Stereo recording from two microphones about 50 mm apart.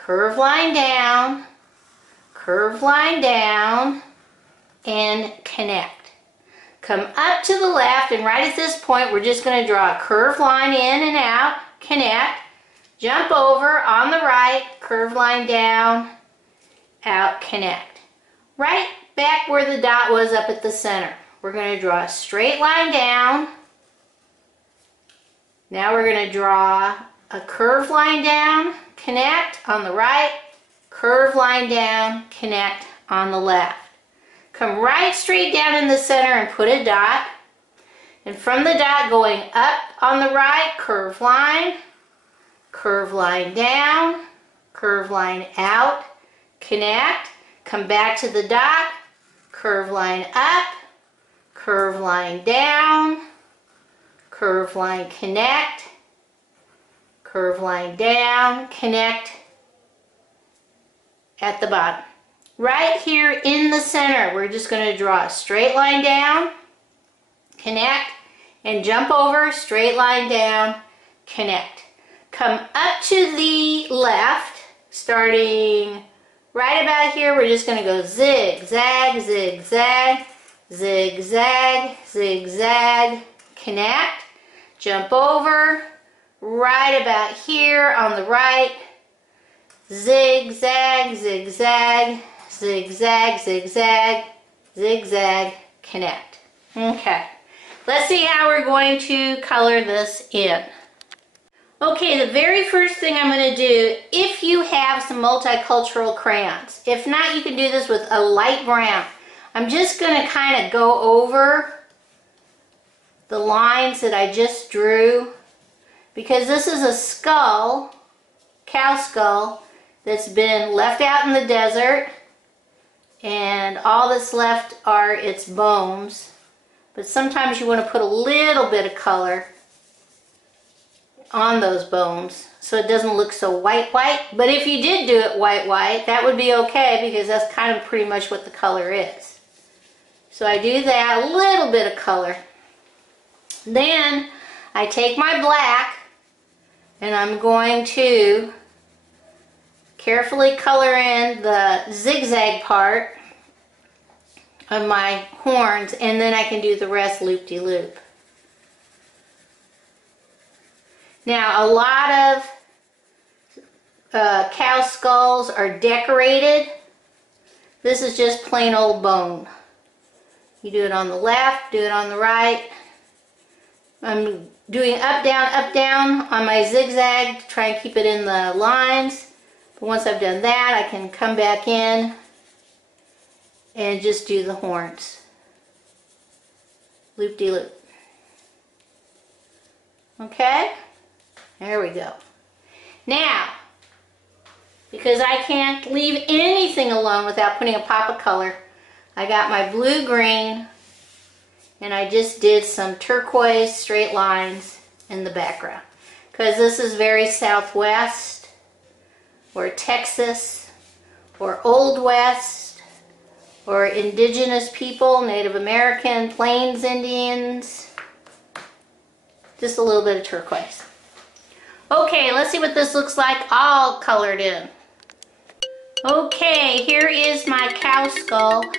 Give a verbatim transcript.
curve line down, curve line down, and connect. Come up to the left, and right at this point we're just going to draw a curved line in and out, connect, jump over on the right, curved line down, out, connect. Right back where the dot was up at the center, we're going to draw a straight line down. Now we're going to draw a curved line down, connect on the right, curved line down, connect on the left. Come right straight down in the center and put a dot. And from the dot going up on the right, curved line, curved line down, curved line out, connect. Come back to the dot, curved line up, curved line down, curved line connect, curved line down, connect at the bottom. Right here in the center, we're just going to draw a straight line down, connect, and jump over, straight line down, connect. Come up to the left, starting right about here, we're just going to go zig, zag, zig, zag, zig, zag, zig, zag, connect, jump over, right about here on the right, zig, zag, zig, zag, zig, zag, zig, zag, zig, zag, connect. Okay, let's see how we're going to color this in. Okay, the very first thing I'm going to do, if you have some multicultural crayons, if not, you can do this with a light brown. I'm just going to kind of go over the lines that I just drew, because this is a skull, cow skull, that's been left out in the desert, and all that's left are its bones. But sometimes you want to put a little bit of color on those bones so it doesn't look so white white. But if you did do it white white, that would be okay, because that's kind of pretty much what the color is. So I do that, a little bit of color. Then I take my black and I'm going to carefully color in the zigzag part of my horns, and then I can do the rest loop-de-loop. Now, a lot of uh, cow skulls are decorated. This is just plain old bone. You do it on the left, do it on the right. I'm doing up, down, up, down on my zigzag to try and keep it in the lines. But once I've done that, I can come back in and just do the horns. Loop-de-loop. Okay? There we go. Now, because I can't leave anything alone without putting a pop of color, I got my blue-green, and I just did some turquoise straight lines in the background. Because this is very Southwest, or Texas, or Old West, or indigenous people, Native American, Plains Indians. Just a little bit of turquoise. Okay, let's see what this looks like all colored in. Okay, here is my cow skull.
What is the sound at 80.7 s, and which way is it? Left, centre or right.
A woman's voice, centre.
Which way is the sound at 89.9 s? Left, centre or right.
Centre.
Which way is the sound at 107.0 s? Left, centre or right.
Centre.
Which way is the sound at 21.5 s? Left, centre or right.
Centre.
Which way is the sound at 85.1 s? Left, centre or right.
Centre.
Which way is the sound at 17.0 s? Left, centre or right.
Centre.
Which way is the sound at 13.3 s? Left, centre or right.
Centre.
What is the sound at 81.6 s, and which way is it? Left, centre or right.
Speech, centre.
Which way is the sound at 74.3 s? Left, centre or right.
Centre.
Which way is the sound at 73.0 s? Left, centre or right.
Centre.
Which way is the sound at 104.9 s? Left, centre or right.
Centre.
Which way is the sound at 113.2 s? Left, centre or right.
Centre.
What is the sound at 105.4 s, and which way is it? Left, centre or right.
A woman's voice, centre.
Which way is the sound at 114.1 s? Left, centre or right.
Centre.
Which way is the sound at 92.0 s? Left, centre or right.
Centre.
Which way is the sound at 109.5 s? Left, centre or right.
Centre.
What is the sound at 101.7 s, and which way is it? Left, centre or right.
Speech, right.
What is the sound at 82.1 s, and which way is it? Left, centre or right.
A woman's voice, centre.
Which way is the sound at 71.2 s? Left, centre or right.
Centre.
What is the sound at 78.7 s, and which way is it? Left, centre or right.
A woman's voice, centre.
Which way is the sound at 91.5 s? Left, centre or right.
Centre.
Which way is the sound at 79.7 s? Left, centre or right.
Right.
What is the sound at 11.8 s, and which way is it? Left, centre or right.
Speech, centre.